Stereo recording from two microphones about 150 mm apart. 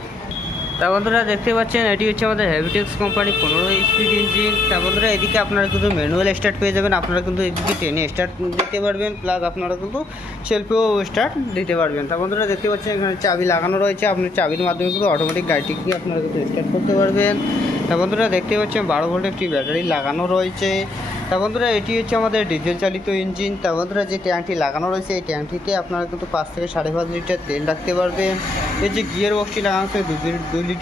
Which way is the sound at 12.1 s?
15° left (ahead or behind).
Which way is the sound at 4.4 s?
10° right (ahead or behind).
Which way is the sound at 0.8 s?
10° right (ahead or behind).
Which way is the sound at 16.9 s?
20° left (ahead or behind).